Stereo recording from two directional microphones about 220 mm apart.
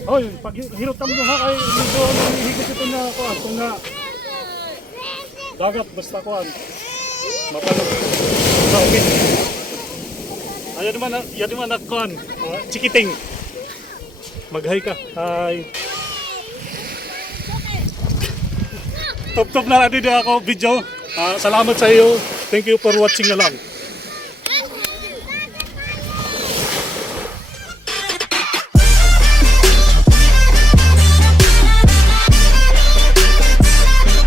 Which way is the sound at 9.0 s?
45° left (ahead or behind).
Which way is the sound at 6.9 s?
30° left (ahead or behind).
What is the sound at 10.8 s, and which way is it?
Speech, centre (ahead or behind).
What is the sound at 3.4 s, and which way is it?
A child's voice, 15° right (ahead or behind).